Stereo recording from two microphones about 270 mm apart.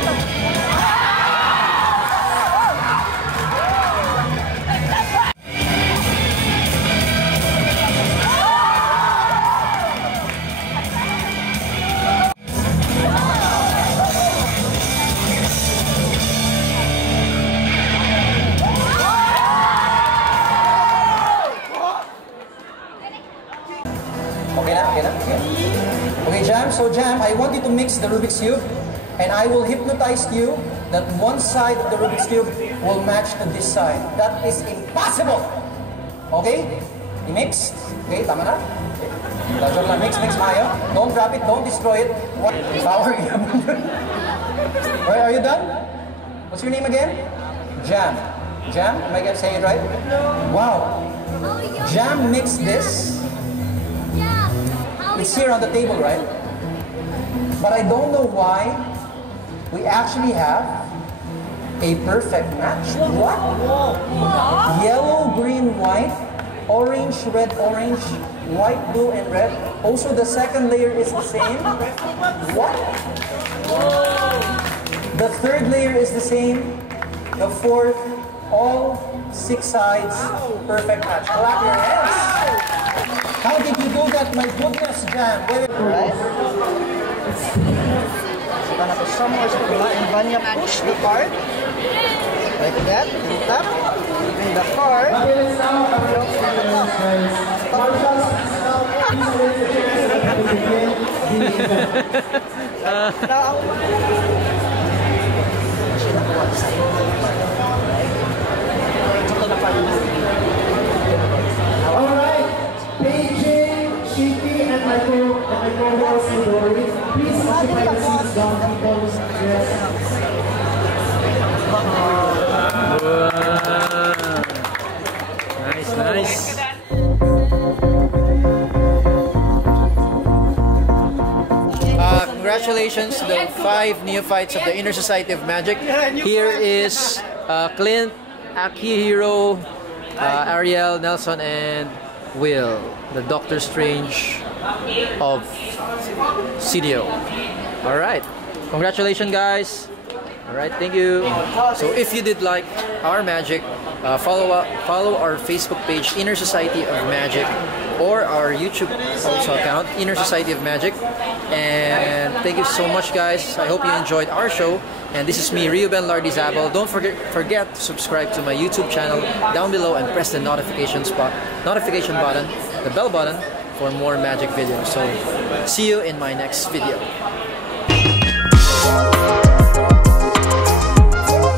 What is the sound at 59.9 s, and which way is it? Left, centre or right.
Speech, centre.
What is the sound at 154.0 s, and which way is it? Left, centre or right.
Speech, centre.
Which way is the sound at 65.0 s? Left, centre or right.
Centre.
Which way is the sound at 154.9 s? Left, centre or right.
Centre.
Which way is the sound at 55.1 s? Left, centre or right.
Centre.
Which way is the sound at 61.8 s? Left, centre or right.
Centre.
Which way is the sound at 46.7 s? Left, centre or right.
Centre.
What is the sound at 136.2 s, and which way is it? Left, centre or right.
Speech, centre.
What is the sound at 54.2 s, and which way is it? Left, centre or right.
Music, centre.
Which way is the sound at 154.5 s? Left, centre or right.
Centre.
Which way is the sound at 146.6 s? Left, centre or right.
Centre.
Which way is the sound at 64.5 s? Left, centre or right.
Centre.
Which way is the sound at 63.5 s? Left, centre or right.
Left.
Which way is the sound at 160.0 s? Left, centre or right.
Centre.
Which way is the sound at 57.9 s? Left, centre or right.
Left.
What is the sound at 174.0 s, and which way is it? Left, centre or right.
Speech, centre.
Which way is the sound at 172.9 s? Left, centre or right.
Left.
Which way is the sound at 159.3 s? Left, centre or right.
Centre.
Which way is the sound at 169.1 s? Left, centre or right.
Centre.